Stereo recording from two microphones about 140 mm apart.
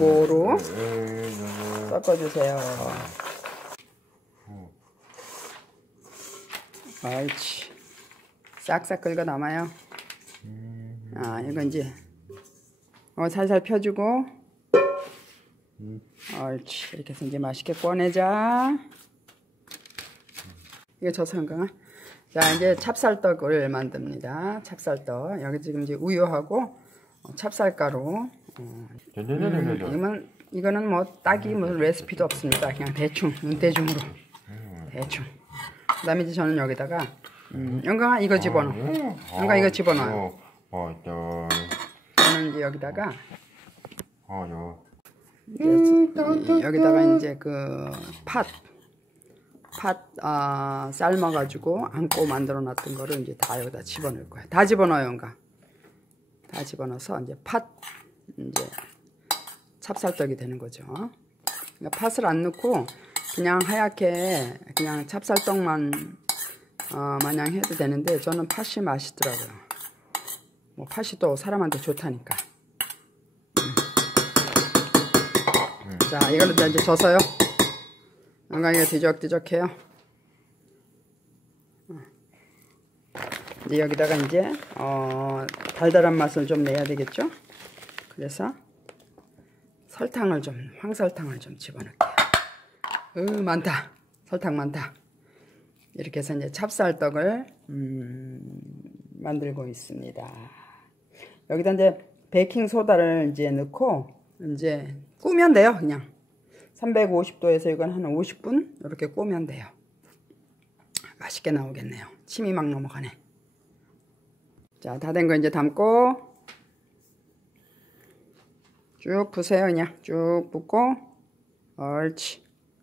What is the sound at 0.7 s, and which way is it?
Speech, 10° right (ahead or behind).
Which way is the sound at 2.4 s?
15° left (ahead or behind).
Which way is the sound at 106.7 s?
15° left (ahead or behind).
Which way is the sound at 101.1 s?
20° left (ahead or behind).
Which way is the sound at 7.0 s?
5° right (ahead or behind).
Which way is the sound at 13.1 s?
5° right (ahead or behind).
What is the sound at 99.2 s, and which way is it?
Speech, 15° left (ahead or behind).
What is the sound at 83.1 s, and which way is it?
Speech, 5° right (ahead or behind).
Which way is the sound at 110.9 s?
Centre (ahead or behind).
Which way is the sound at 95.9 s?
Centre (ahead or behind).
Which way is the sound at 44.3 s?
15° right (ahead or behind).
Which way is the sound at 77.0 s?
Centre (ahead or behind).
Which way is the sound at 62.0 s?
Centre (ahead or behind).